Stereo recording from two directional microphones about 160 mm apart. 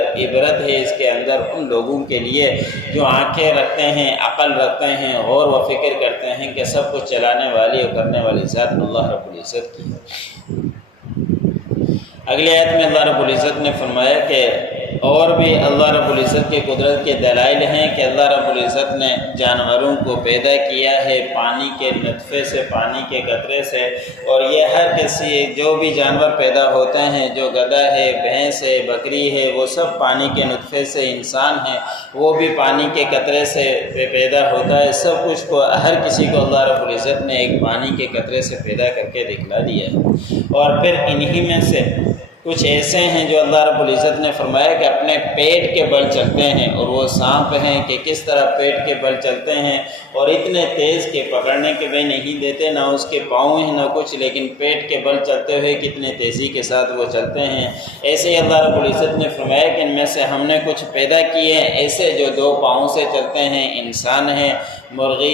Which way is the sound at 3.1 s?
35° left (ahead or behind).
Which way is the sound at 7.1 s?
30° left (ahead or behind).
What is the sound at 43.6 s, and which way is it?
A man's voice, 30° left (ahead or behind).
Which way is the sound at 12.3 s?
35° left (ahead or behind).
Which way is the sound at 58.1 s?
35° left (ahead or behind).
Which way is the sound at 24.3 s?
40° left (ahead or behind).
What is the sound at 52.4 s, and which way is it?
A man's voice, 30° left (ahead or behind).